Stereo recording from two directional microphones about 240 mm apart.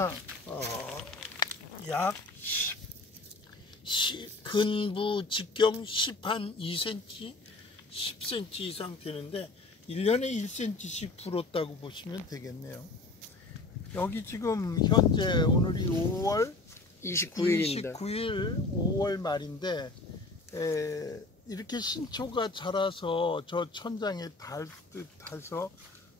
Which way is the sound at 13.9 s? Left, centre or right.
Centre.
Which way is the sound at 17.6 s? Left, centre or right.
Left.